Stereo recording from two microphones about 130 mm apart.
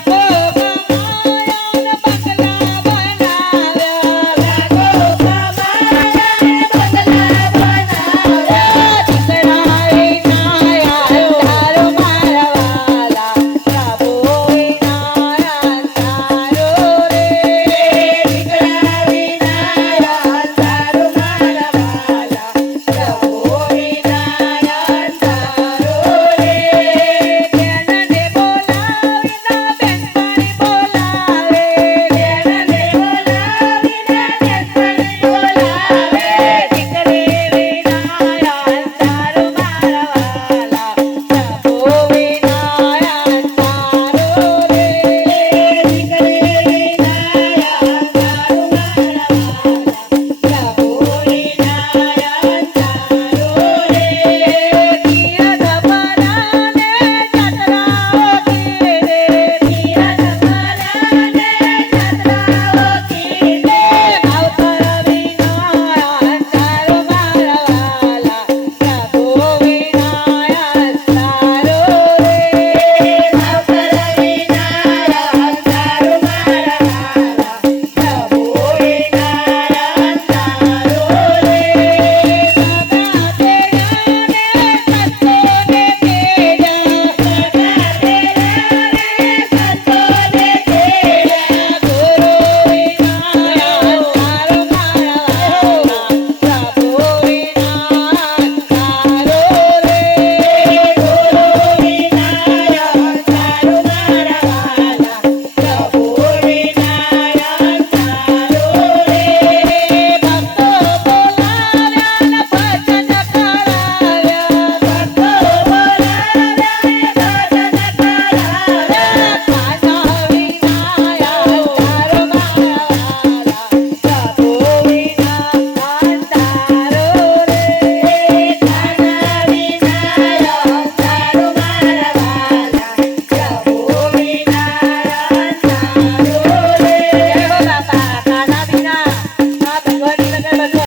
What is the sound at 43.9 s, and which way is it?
Music, 50° left (ahead or behind).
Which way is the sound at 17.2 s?
15° left (ahead or behind).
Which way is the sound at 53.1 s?
45° left (ahead or behind).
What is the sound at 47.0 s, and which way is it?
Music, 45° left (ahead or behind).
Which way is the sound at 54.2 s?
35° left (ahead or behind).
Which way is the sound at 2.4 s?
35° left (ahead or behind).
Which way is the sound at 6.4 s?
40° left (ahead or behind).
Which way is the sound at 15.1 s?
20° left (ahead or behind).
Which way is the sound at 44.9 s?
25° left (ahead or behind).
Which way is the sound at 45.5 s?
40° left (ahead or behind).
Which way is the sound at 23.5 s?
20° left (ahead or behind).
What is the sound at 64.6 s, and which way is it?
Music, 40° left (ahead or behind).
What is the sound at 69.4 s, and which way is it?
Music, 30° left (ahead or behind).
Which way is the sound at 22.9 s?
20° left (ahead or behind).